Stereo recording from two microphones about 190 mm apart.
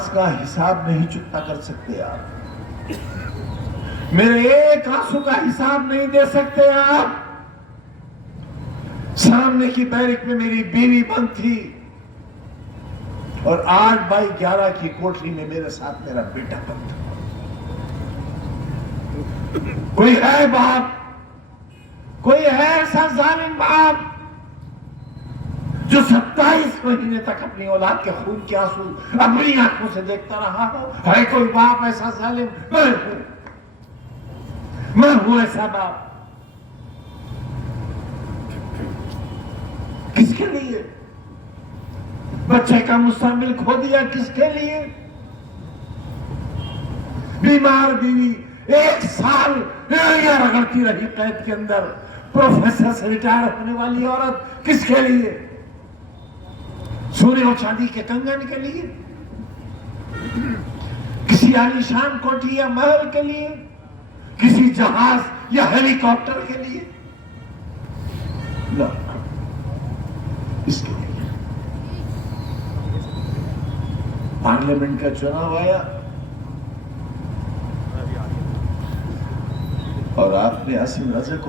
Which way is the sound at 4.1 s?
20° right (ahead or behind).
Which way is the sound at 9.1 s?
20° right (ahead or behind).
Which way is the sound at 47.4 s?
20° right (ahead or behind).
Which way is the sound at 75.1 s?
20° right (ahead or behind).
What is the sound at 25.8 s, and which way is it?
A man's voice, 20° right (ahead or behind).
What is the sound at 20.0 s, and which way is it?
Speech, 20° right (ahead or behind).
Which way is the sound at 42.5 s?
20° right (ahead or behind).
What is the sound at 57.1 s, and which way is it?
A man's voice, 20° right (ahead or behind).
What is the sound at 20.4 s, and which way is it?
A man's voice, 20° right (ahead or behind).